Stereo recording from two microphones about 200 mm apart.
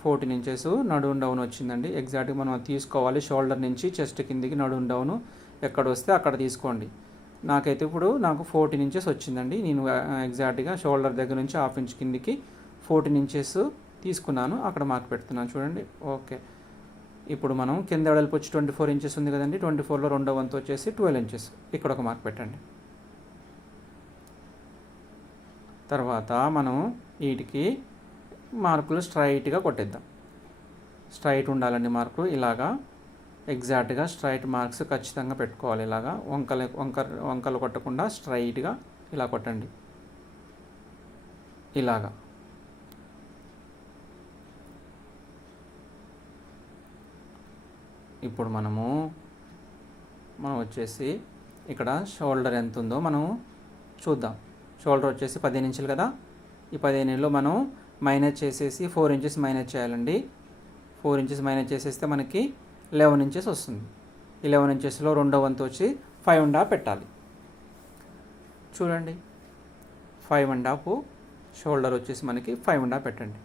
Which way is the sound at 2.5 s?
Centre (ahead or behind).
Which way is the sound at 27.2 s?
30° left (ahead or behind).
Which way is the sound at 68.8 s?
5° right (ahead or behind).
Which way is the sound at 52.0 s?
Centre (ahead or behind).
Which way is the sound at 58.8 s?
Centre (ahead or behind).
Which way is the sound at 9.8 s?
20° right (ahead or behind).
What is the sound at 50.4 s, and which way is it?
Speech, centre (ahead or behind).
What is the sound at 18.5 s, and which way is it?
Speech, 15° right (ahead or behind).